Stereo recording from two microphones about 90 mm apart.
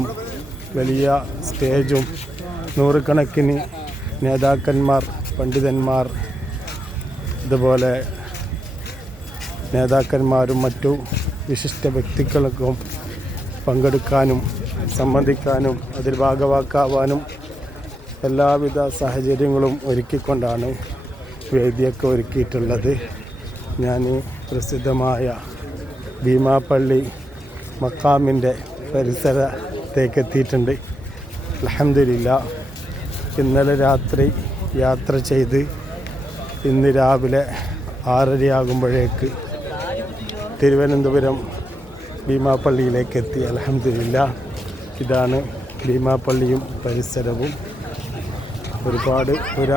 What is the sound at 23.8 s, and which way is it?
Speech, 45° left (ahead or behind).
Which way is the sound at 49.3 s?
10° left (ahead or behind).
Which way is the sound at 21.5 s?
20° right (ahead or behind).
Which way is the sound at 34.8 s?
Centre (ahead or behind).